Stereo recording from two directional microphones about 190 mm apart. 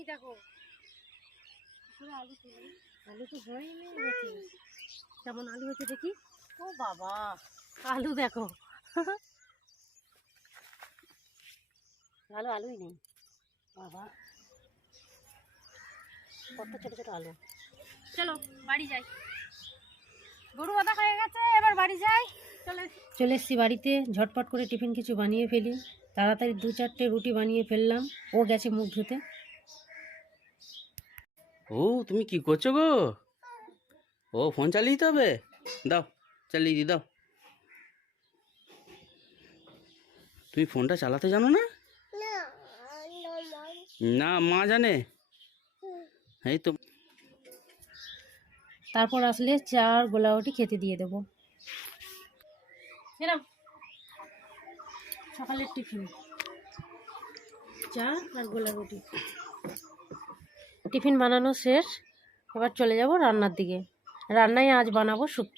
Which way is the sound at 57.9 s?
35° left (ahead or behind).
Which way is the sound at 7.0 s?
Centre (ahead or behind).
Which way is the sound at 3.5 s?
60° right (ahead or behind).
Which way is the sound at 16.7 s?
35° left (ahead or behind).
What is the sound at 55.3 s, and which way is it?
Speech, 25° left (ahead or behind).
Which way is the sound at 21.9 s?
15° left (ahead or behind).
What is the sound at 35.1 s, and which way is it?
Speech, 40° left (ahead or behind).